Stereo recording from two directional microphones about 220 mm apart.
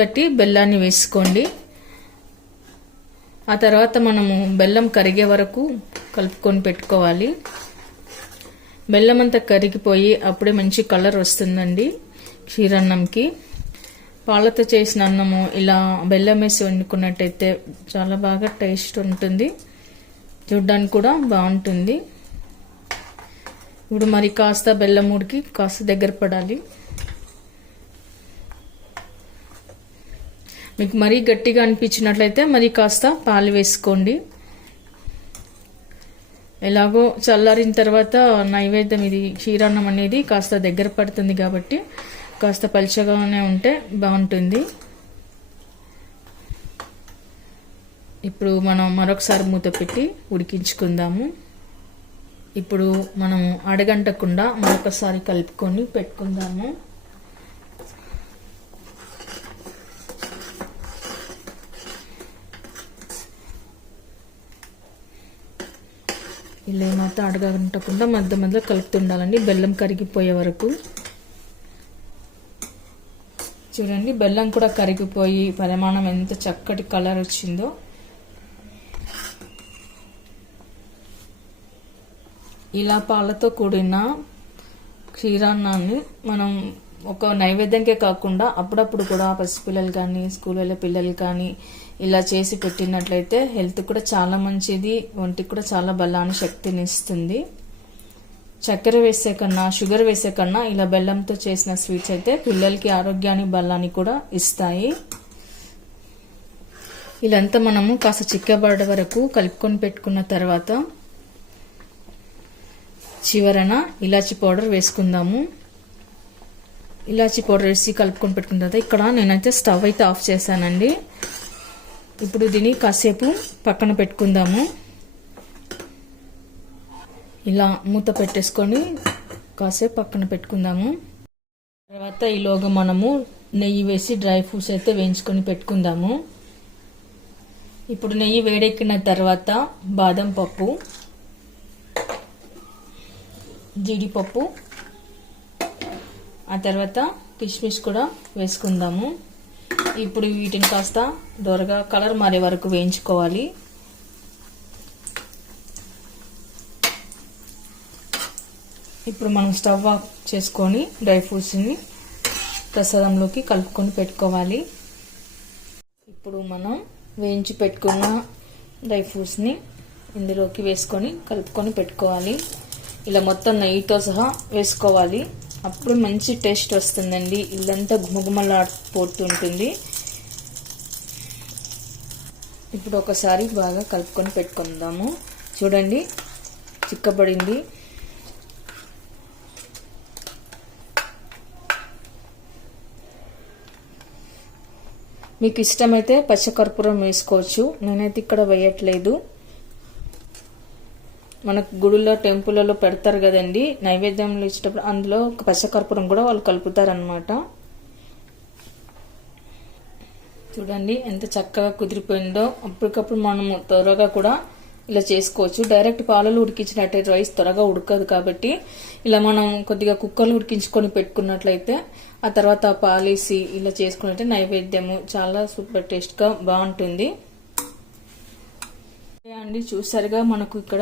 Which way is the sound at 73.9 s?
40° left (ahead or behind).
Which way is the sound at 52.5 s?
50° left (ahead or behind).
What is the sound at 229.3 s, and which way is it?
Speech, 25° left (ahead or behind).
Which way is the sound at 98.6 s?
40° left (ahead or behind).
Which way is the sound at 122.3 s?
50° left (ahead or behind).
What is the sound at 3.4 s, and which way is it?
Speech, 50° left (ahead or behind).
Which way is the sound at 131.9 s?
30° left (ahead or behind).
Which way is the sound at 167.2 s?
40° left (ahead or behind).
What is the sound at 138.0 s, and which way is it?
A woman's voice, 35° left (ahead or behind).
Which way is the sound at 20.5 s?
50° left (ahead or behind).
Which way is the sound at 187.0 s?
40° left (ahead or behind).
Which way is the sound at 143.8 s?
25° left (ahead or behind).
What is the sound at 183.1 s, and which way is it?
A woman's voice, 40° left (ahead or behind).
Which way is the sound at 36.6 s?
50° left (ahead or behind).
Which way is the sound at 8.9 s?
50° left (ahead or behind).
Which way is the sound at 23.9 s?
50° left (ahead or behind).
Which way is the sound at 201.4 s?
40° left (ahead or behind).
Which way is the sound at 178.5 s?
40° left (ahead or behind).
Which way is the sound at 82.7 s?
40° left (ahead or behind).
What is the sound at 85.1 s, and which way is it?
A woman's voice, 45° left (ahead or behind).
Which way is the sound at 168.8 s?
40° left (ahead or behind).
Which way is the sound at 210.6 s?
35° left (ahead or behind).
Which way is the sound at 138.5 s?
30° left (ahead or behind).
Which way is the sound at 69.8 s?
50° left (ahead or behind).